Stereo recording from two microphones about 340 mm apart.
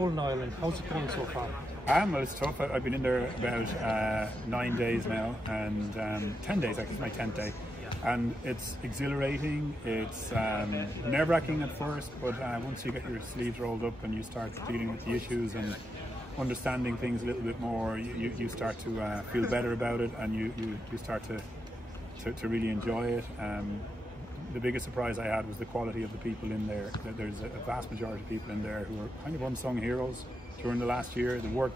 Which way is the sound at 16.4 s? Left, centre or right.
Centre.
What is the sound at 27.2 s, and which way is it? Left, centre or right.
Speech, centre.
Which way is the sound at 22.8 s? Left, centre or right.
Centre.